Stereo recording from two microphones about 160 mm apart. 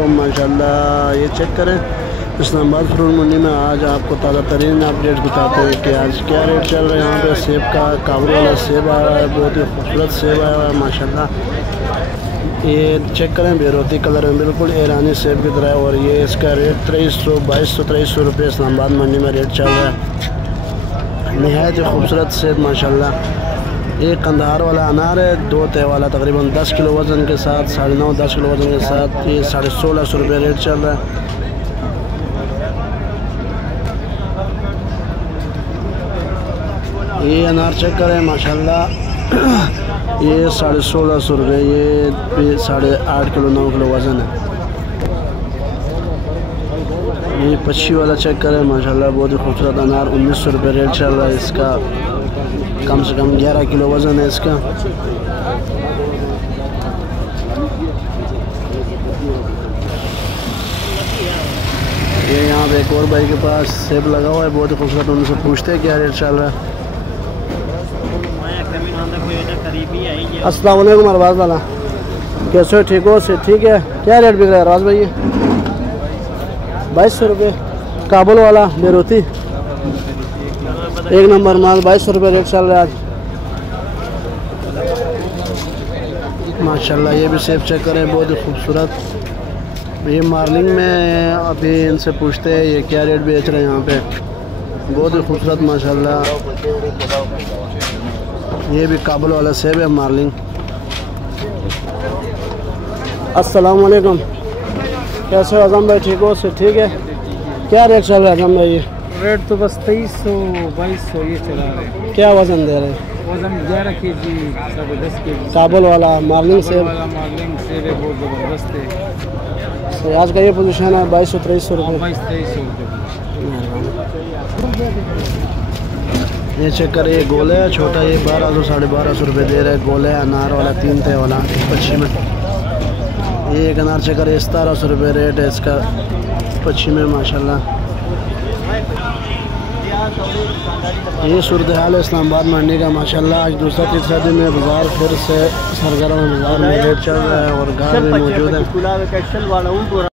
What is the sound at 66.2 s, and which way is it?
Speech, 60° left (ahead or behind).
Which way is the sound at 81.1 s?
15° right (ahead or behind).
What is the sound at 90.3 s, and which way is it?
Speech, 45° left (ahead or behind).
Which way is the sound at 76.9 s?
20° right (ahead or behind).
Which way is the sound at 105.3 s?
20° right (ahead or behind).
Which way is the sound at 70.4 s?
10° right (ahead or behind).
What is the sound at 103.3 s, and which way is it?
Speech, 15° right (ahead or behind).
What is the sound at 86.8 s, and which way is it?
Speech, 40° left (ahead or behind).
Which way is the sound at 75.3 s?
20° right (ahead or behind).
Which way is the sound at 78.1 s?
5° right (ahead or behind).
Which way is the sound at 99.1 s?
55° left (ahead or behind).